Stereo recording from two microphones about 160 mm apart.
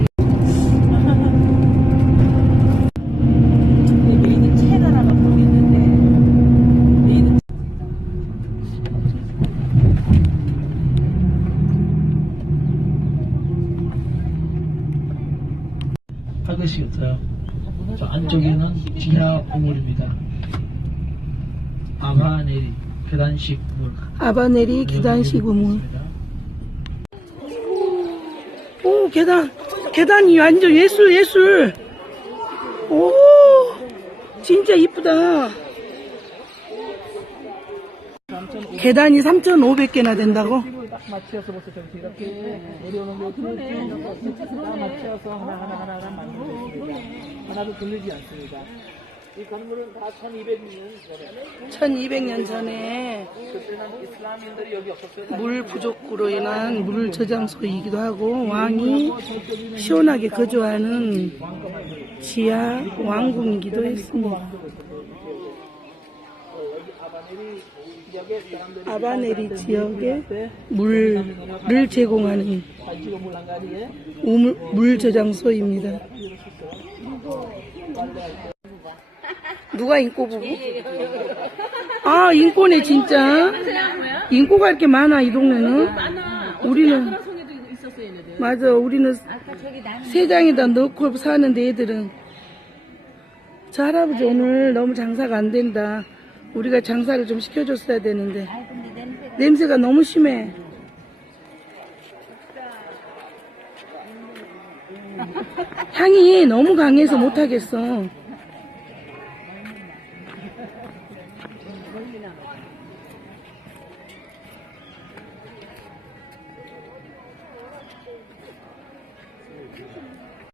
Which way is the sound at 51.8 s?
5° right (ahead or behind).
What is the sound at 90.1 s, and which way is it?
Speech, centre (ahead or behind).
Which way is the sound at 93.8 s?
5° right (ahead or behind).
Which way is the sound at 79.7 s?
5° right (ahead or behind).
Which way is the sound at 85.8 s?
80° right.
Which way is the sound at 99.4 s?
Centre (ahead or behind).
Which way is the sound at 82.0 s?
15° right (ahead or behind).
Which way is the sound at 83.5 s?
70° right (ahead or behind).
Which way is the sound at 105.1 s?
70° right (ahead or behind).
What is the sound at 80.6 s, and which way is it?
Speech, 55° right (ahead or behind).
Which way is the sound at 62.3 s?
5° right (ahead or behind).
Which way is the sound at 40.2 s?
15° right (ahead or behind).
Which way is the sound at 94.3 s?
15° right (ahead or behind).